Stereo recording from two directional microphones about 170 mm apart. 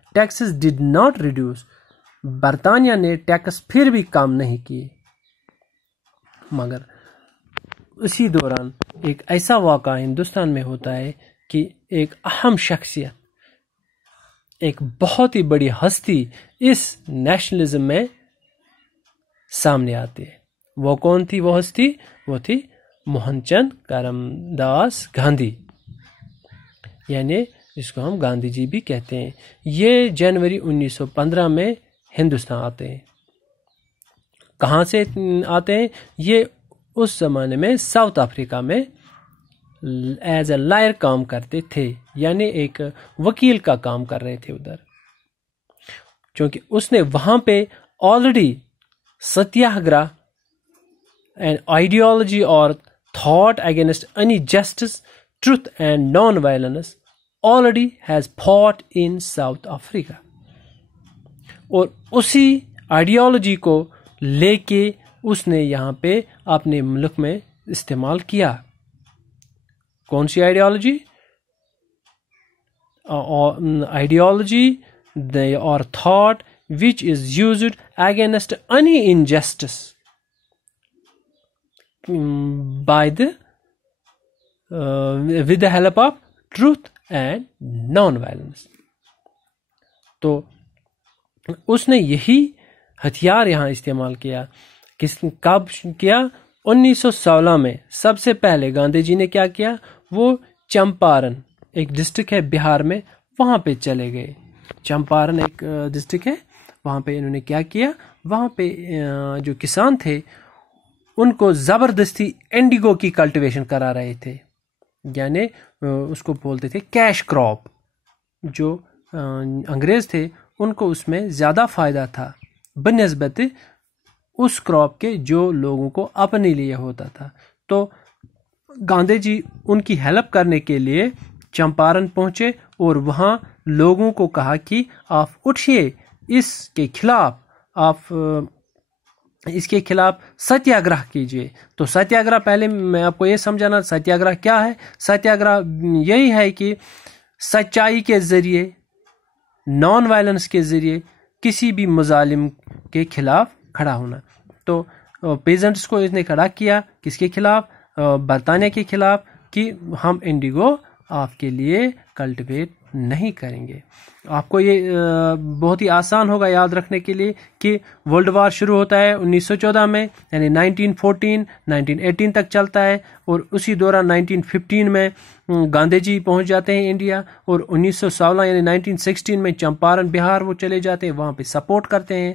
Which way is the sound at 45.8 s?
5° left (ahead or behind).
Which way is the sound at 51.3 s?
10° left (ahead or behind).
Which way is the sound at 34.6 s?
10° left (ahead or behind).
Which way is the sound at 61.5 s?
10° left (ahead or behind).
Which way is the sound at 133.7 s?
5° left (ahead or behind).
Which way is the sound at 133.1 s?
20° left (ahead or behind).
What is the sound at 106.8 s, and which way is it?
Speech, 15° left (ahead or behind).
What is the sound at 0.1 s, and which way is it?
Speech, 20° left (ahead or behind).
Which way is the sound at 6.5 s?
20° left (ahead or behind).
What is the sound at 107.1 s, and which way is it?
Speech, centre (ahead or behind).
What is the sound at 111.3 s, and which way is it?
Speech, centre (ahead or behind).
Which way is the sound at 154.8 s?
20° left (ahead or behind).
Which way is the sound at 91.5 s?
5° left (ahead or behind).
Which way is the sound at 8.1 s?
15° left (ahead or behind).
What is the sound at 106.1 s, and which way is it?
Speech, centre (ahead or behind).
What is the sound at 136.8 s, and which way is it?
Speech, centre (ahead or behind).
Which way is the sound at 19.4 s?
5° left (ahead or behind).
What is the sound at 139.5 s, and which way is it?
Speech, centre (ahead or behind).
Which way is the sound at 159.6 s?
Centre (ahead or behind).